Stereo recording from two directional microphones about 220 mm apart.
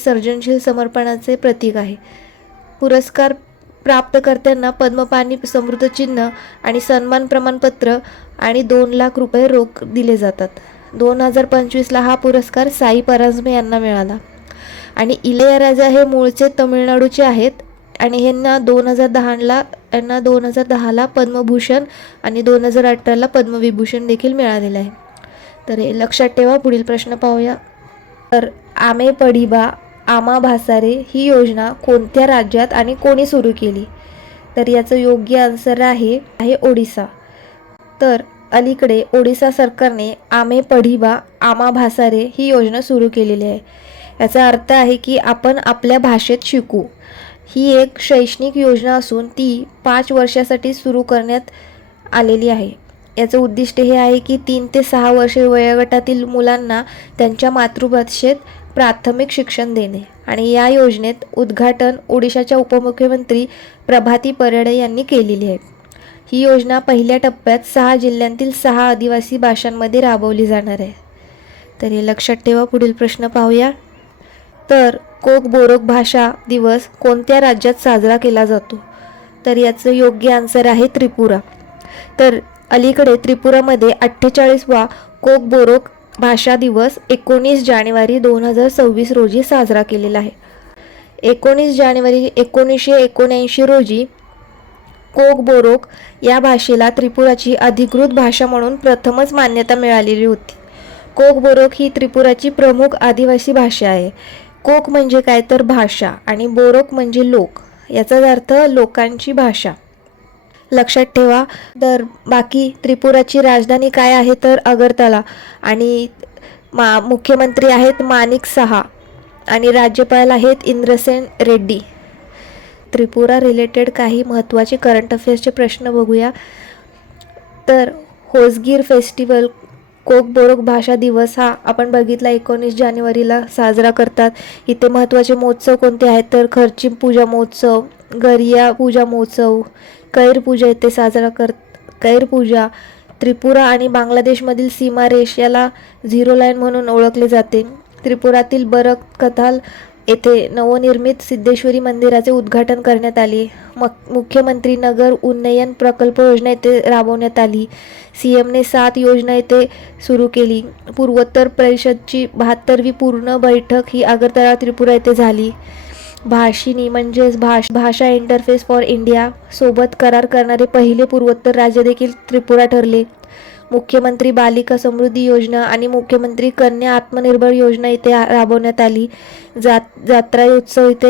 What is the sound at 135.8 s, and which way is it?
Speech, 50° left (ahead or behind).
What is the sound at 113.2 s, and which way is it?
A woman's voice, 40° left (ahead or behind).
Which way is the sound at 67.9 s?
45° left (ahead or behind).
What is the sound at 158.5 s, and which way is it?
Speech, 45° left (ahead or behind).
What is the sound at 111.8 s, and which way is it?
A woman's voice, 35° left (ahead or behind).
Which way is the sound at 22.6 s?
50° left (ahead or behind).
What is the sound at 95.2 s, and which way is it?
Speech, 45° left (ahead or behind).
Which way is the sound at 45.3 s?
45° left (ahead or behind).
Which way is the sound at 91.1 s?
50° left (ahead or behind).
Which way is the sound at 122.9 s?
45° left (ahead or behind).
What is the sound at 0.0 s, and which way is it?
A woman's voice, 45° left (ahead or behind).